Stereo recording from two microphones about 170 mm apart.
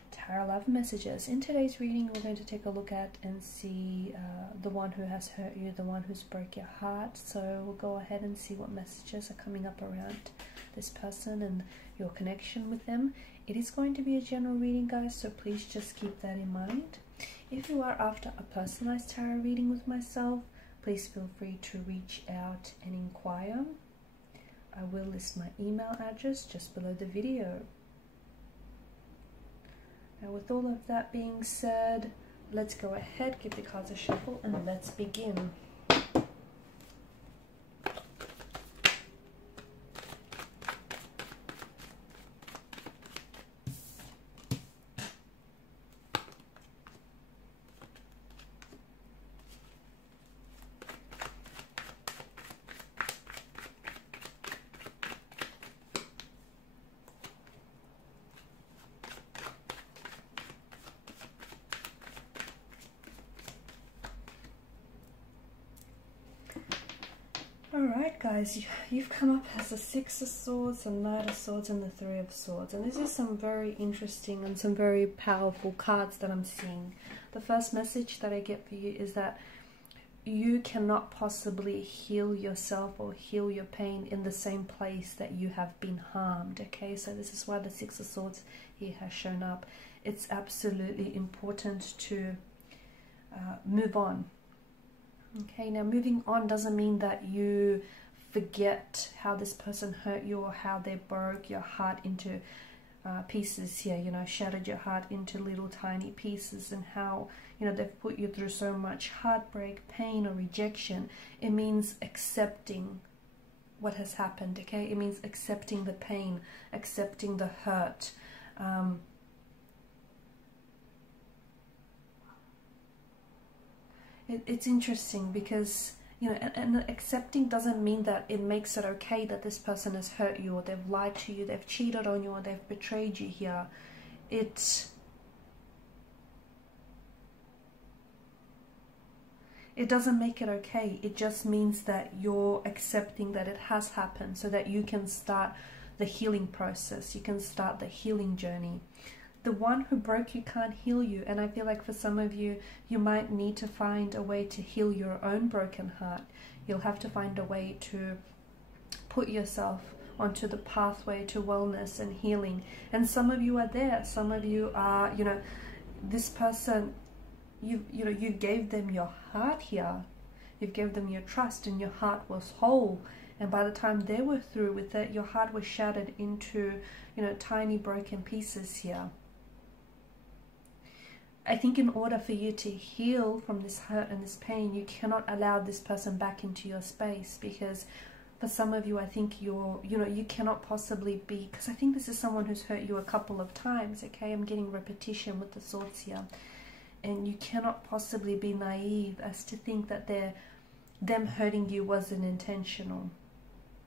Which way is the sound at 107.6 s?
55° right (ahead or behind).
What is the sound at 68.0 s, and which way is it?
Speech, 45° right (ahead or behind).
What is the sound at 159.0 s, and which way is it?
Speech, 55° right (ahead or behind).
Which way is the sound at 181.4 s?
55° right (ahead or behind).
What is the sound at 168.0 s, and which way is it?
Speech, 55° right (ahead or behind).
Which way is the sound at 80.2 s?
55° right (ahead or behind).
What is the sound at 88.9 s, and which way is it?
Speech, 50° right (ahead or behind).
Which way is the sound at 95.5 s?
55° right (ahead or behind).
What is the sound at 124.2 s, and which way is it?
Speech, 55° right (ahead or behind).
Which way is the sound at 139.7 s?
55° right (ahead or behind).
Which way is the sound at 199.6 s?
55° right (ahead or behind).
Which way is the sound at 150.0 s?
55° right (ahead or behind).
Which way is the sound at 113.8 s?
50° right (ahead or behind).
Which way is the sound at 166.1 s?
55° right (ahead or behind).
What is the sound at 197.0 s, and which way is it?
A woman's voice, 55° right (ahead or behind).